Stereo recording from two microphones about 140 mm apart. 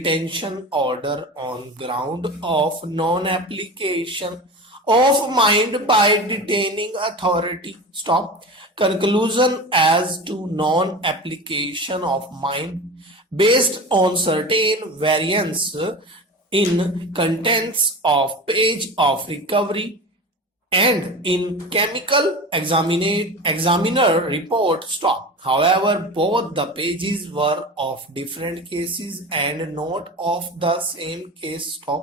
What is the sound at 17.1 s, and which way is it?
Speech, 35° right (ahead or behind).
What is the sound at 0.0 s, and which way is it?
Speech, 35° right (ahead or behind).